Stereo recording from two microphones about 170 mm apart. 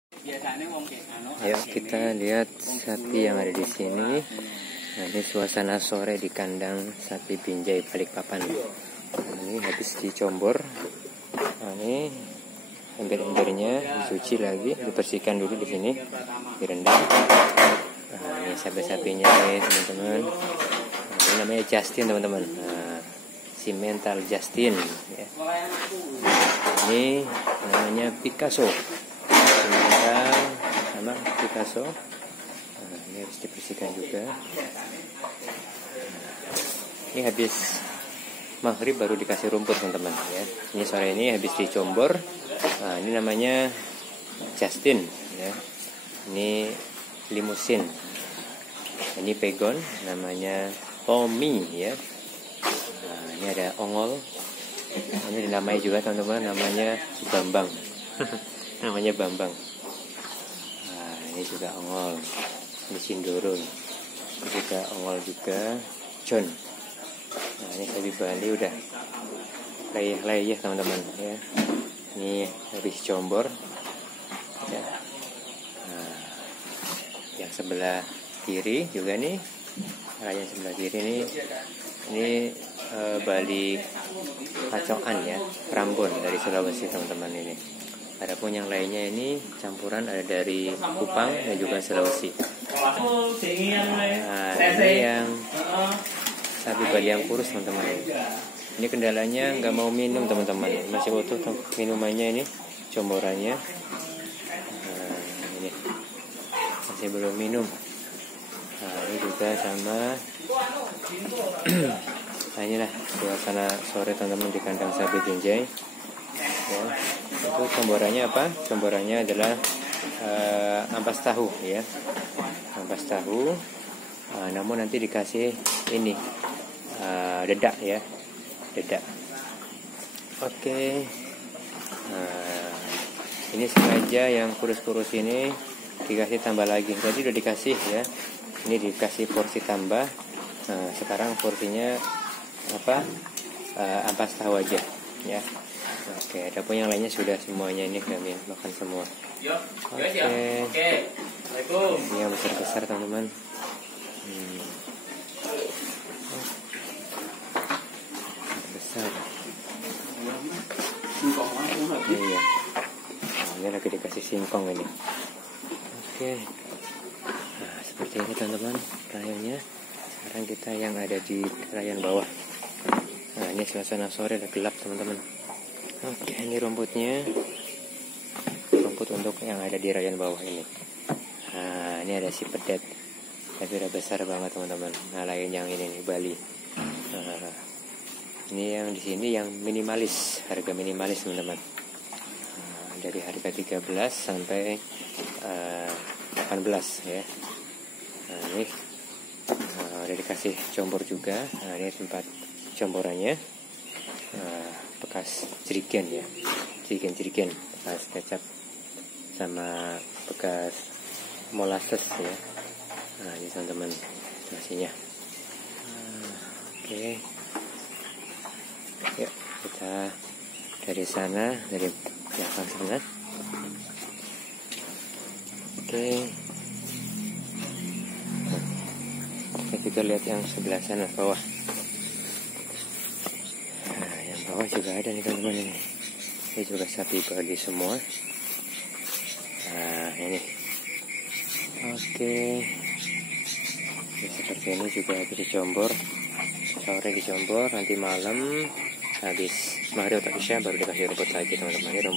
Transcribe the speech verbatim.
Ayo kita lihat sapi yang ada di sini. Nah, ini suasana sore di kandang sapi Binjai Balikpapan. Nah, ini habis dicombor. Nah, ini ember-embernya dicuci lagi, dibersihkan dulu di sini, direndam. Nah, ini sapi-sapinya nih teman-teman. Nah, ini namanya Justin teman-teman. Nah, si mental Justin. Ya. Ini namanya Picasso. Mental sama Picasso. Nah, ini harus dibersihkan juga. Nah, ini habis maghrib baru dikasih rumput teman-teman ya. Ini sore ini habis dicombor. Nah, ini namanya Justin ya. Ini limusin. Ini pegon namanya Tommy ya. Nah, ini ada ongol. Ini dinamai juga teman-teman, namanya Bambang. Namanya Bambang. Nah, ini juga ongol. Ini Sindoro. Ini juga ongol juga, John. Nah, ini sapi Bali udah layah-layah teman-teman ya. Ini habis combor ya. Nah, yang sebelah kiri juga nih, yang sebelah kiri nih, ini uh, Bali kacokan ya, Prambon dari Sulawesi teman-teman ini. Adapun yang lainnya ini campuran ada dari Kupang dan juga Sulawesi. Nah, ini yang sapi Bali yang kurus teman-teman. Ini kendalanya nggak mau minum teman-teman, masih utuh minumannya ini, comborannya. Nah, ini masih belum minum. Nah, ini juga sama. Nah, inilah suasana sore teman-teman di kandang sapi Binjai. Ya, itu comborannya apa? Comborannya adalah uh, ampas tahu ya, ampas tahu. Uh, namun nanti dikasih ini uh, dedak ya. Dedak. Oke. Nah, ini sengaja yang kurus-kurus ini dikasih tambah lagi. Tadi udah dikasih ya. Ini dikasih porsi tambah. Nah, sekarang porsinya apa? Uh, ampas tahu aja ya. Oke, adapun yang lainnya sudah semuanya ini kami makan semua. Oke. Ini yang besar-besar teman-teman. Hmm. Iya, nah, ini lagi dikasih singkong ini. Oke, nah seperti ini teman-teman rayonnya. Sekarang kita yang ada di rayon bawah. Nah ini suasana sore udah gelap teman-teman. Oke, ini rumputnya, rumput untuk yang ada di rayon bawah ini. Nah ini ada si pedet, tapi udah besar banget teman-teman. Nah lain yang ini nih Bali. Nah, ini yang di sini yang minimalis, harga minimalis teman-teman. Nah, dari harga tiga belas sampai uh, delapan belas ya. Nah, ini uh, udah dikasih combor juga. Nah, ini tempat comborannya. Uh, bekas jerigen ya. Jerigen-jerigen, bekas kecap sama bekas molasses ya. Nah, ini teman-teman nasinya. Uh, Oke. Okay. Ya, kita dari sana, dari belakang sana. Oke. Nah, kita lihat yang sebelah sana bawah. Nah, yang bawah juga ada nih teman-teman ini. Ini juga sapi Bali semua. Nah, ini. Oke. Ini seperti ini juga habis dicombor. Sore dicombor, nanti malam habis maghrib atau isya baru dikasih rumput lagi teman-teman.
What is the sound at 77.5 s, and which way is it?
Speech, 5° left (ahead or behind).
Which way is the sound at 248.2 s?
5° right (ahead or behind).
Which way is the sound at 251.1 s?
10° right (ahead or behind).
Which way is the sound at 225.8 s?
Centre (ahead or behind).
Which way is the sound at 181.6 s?
Centre (ahead or behind).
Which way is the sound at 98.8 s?
5° left (ahead or behind).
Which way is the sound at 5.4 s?
10° right (ahead or behind).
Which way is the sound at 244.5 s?
Centre (ahead or behind).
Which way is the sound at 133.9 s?
5° left (ahead or behind).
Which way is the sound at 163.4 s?
10° left (ahead or behind).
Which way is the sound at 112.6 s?
Centre (ahead or behind).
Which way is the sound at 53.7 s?
10° right (ahead or behind).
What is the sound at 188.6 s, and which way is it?
Speech, centre (ahead or behind).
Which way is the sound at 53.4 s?
5° left (ahead or behind).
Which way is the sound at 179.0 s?
Centre (ahead or behind).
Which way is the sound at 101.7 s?
Centre (ahead or behind).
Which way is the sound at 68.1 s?
5° left (ahead or behind).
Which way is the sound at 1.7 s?
Centre (ahead or behind).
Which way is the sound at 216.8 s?
Centre (ahead or behind).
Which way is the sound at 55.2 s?
5° left (ahead or behind).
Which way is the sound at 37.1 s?
10° left (ahead or behind).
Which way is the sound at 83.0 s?
Centre (ahead or behind).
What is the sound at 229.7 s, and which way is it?
Speech, 10° right (ahead or behind).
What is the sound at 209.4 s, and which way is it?
Speech, 10° left (ahead or behind).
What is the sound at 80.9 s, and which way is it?
Speech, centre (ahead or behind).